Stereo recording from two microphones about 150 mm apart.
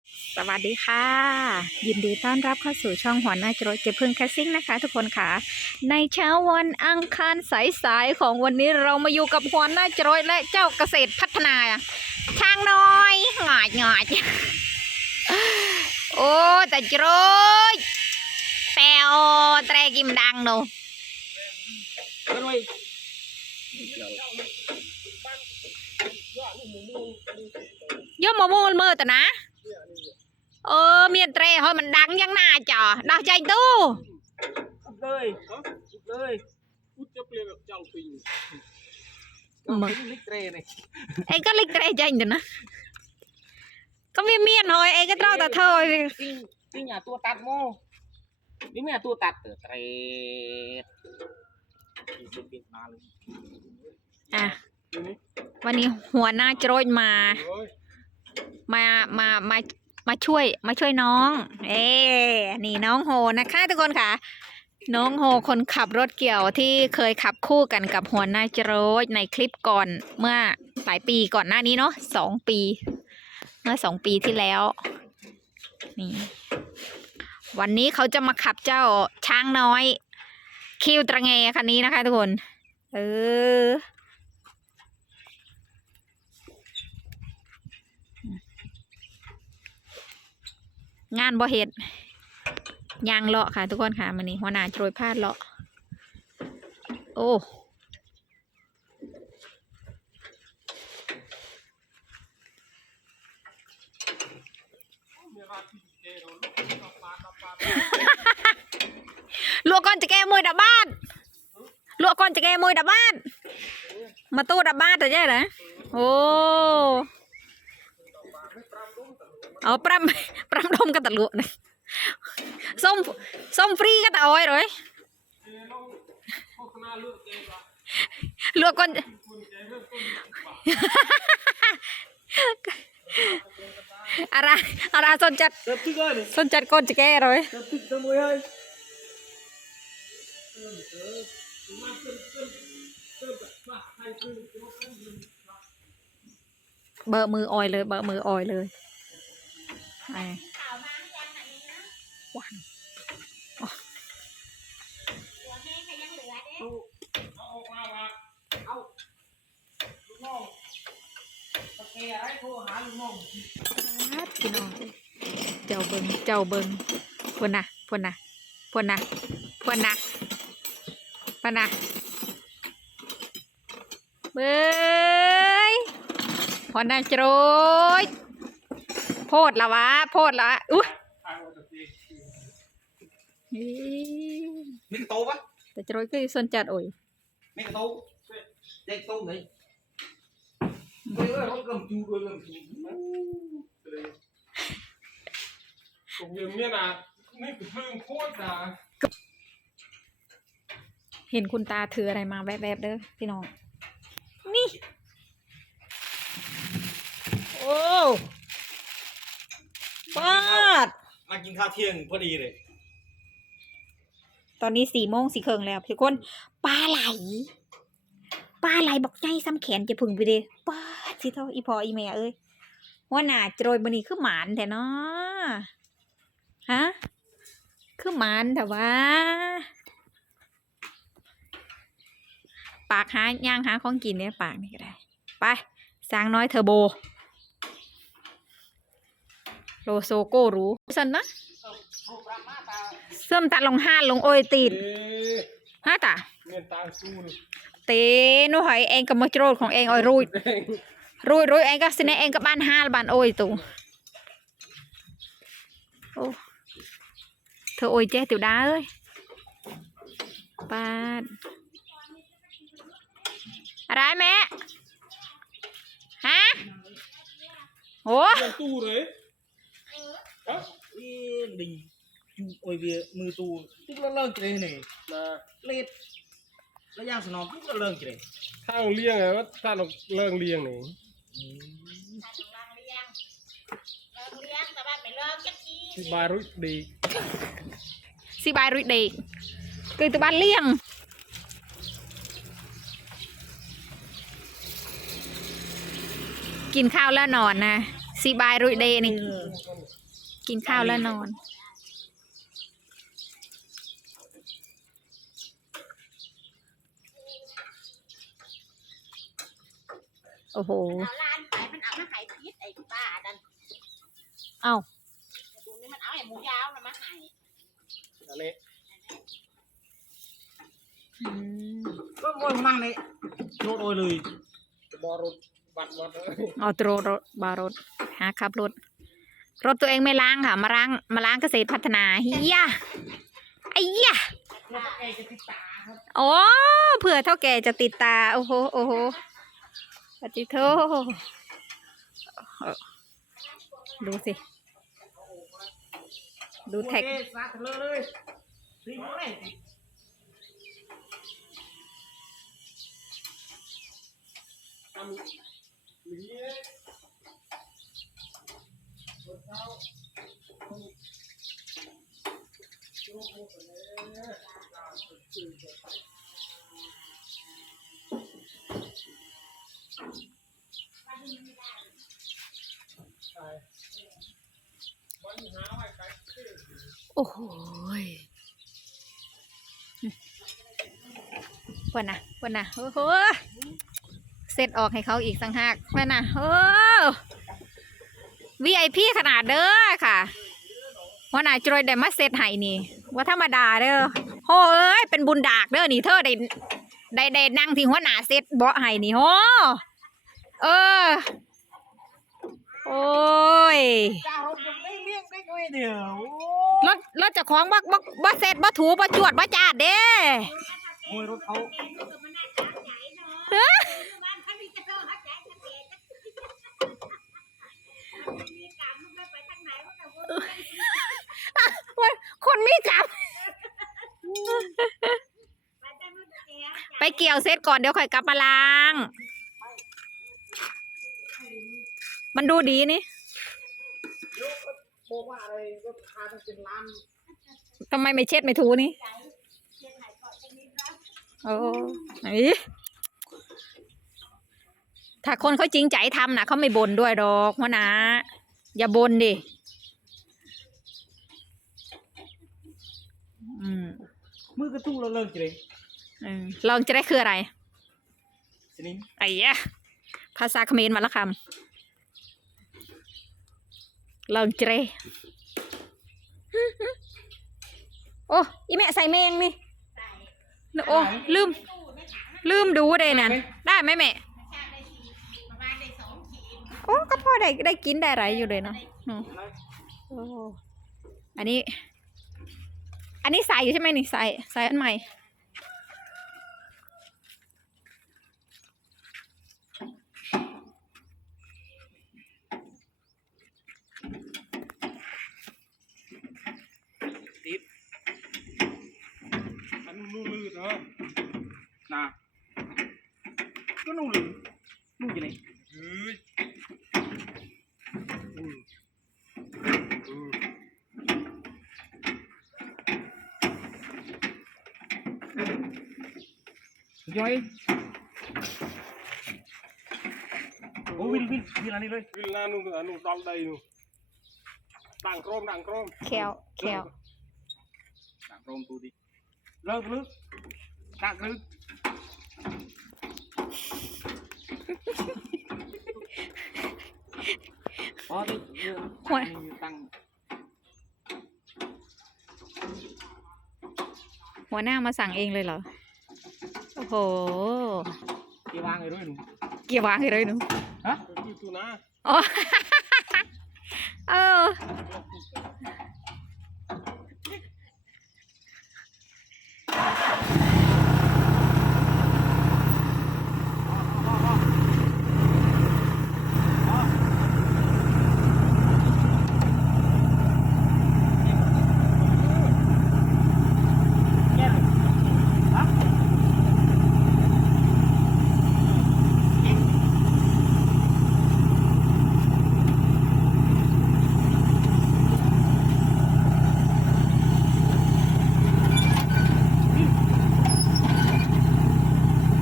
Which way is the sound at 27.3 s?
25° right (ahead or behind).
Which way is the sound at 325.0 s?
40° right (ahead or behind).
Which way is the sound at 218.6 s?
10° left (ahead or behind).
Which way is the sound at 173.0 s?
50° left (ahead or behind).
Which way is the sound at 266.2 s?
5° left (ahead or behind).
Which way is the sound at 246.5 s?
50° right (ahead or behind).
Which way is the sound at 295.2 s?
90° left.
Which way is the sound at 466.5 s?
25° left (ahead or behind).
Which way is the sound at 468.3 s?
25° left (ahead or behind).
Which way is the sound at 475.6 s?
90° left.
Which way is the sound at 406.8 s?
15° right (ahead or behind).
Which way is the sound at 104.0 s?
55° left (ahead or behind).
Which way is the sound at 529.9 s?
20° right (ahead or behind).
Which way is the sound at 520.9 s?
25° right (ahead or behind).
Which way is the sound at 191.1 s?
5° right (ahead or behind).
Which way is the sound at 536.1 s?
Centre (ahead or behind).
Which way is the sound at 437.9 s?
5° right (ahead or behind).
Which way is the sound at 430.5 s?
30° left (ahead or behind).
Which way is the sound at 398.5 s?
10° left (ahead or behind).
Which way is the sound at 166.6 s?
50° left (ahead or behind).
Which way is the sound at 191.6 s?
Centre (ahead or behind).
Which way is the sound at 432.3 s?
10° right (ahead or behind).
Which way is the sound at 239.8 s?
Centre (ahead or behind).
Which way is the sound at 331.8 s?
10° left (ahead or behind).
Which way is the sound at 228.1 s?
5° right (ahead or behind).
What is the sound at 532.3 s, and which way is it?
Bathtub, 30° right (ahead or behind).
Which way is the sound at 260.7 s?
5° left (ahead or behind).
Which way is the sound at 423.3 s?
45° right (ahead or behind).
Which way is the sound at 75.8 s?
Centre (ahead or behind).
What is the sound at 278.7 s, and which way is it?
Speech, 55° right (ahead or behind).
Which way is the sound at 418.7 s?
40° right (ahead or behind).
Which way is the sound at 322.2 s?
Centre (ahead or behind).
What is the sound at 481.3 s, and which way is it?
Speech, 5° left (ahead or behind).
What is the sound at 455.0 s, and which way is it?
Speech, 5° left (ahead or behind).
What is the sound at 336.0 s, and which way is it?
Speech, 5° right (ahead or behind).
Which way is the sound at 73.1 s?
5° right (ahead or behind).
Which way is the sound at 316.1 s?
35° left (ahead or behind).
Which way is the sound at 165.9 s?
60° left (ahead or behind).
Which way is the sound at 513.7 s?
15° left (ahead or behind).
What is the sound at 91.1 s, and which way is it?
Speech, 5° left (ahead or behind).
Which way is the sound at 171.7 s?
45° left (ahead or behind).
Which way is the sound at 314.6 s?
10° left (ahead or behind).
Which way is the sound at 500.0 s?
15° right (ahead or behind).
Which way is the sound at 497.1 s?
5° left (ahead or behind).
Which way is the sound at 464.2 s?
5° left (ahead or behind).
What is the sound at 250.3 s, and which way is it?
Speech, 30° left (ahead or behind).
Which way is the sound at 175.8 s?
40° left (ahead or behind).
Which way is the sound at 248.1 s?
5° right (ahead or behind).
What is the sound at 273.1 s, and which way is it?
Speech, 30° left (ahead or behind).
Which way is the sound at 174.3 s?
5° left (ahead or behind).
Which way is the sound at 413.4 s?
20° right (ahead or behind).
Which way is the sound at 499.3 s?
15° left (ahead or behind).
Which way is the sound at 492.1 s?
85° left.